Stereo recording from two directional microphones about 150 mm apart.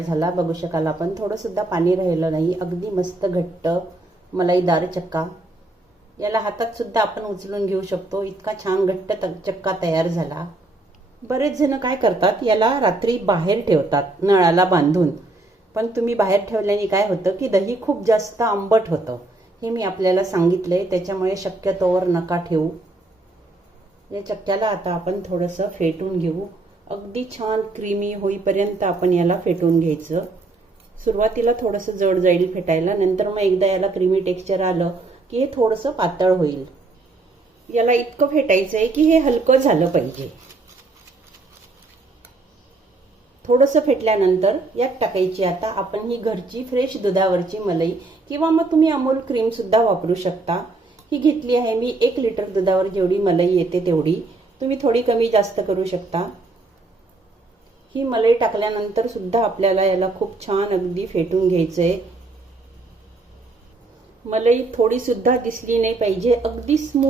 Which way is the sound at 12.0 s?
35° right (ahead or behind).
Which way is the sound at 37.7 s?
55° right (ahead or behind).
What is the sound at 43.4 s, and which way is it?
A woman's voice, 55° right (ahead or behind).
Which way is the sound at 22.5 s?
35° right (ahead or behind).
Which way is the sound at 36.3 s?
20° right (ahead or behind).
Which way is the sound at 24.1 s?
25° right (ahead or behind).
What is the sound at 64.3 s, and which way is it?
Speech, 50° right (ahead or behind).